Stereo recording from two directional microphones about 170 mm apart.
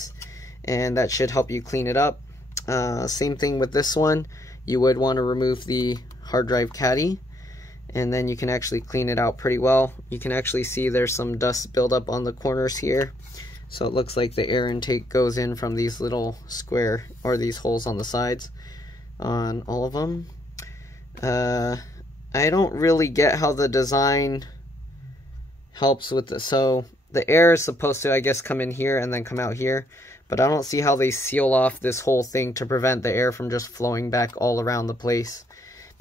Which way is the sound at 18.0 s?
20° left (ahead or behind).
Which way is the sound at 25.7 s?
25° left (ahead or behind).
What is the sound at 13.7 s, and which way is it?
Speech, 30° left (ahead or behind).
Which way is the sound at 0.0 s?
20° left (ahead or behind).